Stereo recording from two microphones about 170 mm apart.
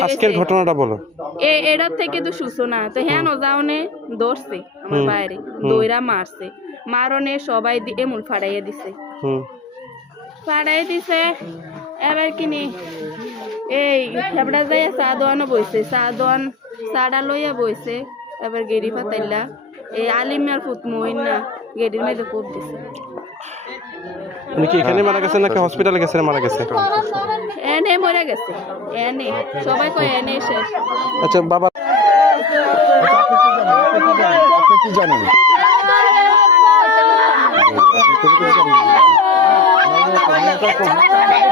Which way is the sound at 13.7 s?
45° right (ahead or behind).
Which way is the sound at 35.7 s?
25° right (ahead or behind).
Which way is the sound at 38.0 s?
20° right (ahead or behind).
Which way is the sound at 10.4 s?
40° right (ahead or behind).